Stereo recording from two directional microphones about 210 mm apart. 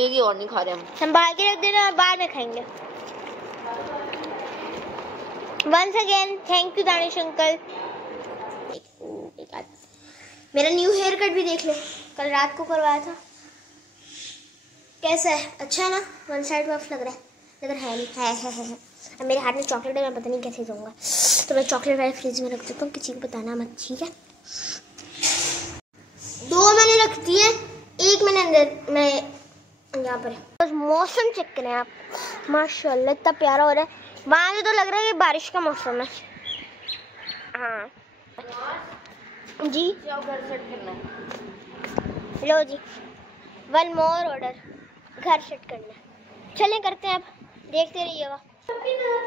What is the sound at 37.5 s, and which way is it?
Speech, centre (ahead or behind).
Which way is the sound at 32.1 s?
15° left (ahead or behind).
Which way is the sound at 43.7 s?
Centre (ahead or behind).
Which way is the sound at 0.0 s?
20° right (ahead or behind).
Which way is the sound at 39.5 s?
15° right (ahead or behind).